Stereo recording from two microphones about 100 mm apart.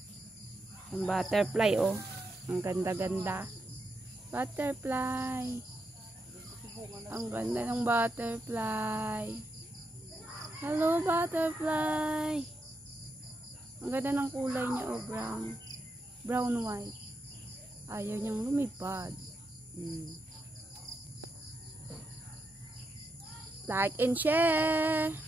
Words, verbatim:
Ang butterfly, oh. Ang ganda-ganda. Butterfly. Ang ganda ng butterfly. Hello, butterfly. Ang ganda ng kulay niya, oh, brown. Brown white. Ayaw niyang lumipad. Hmm. Like and share.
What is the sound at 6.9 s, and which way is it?
Cricket, 30° right (ahead or behind).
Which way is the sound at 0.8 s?
Centre (ahead or behind).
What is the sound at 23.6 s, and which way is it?
Child singing, 25° right (ahead or behind).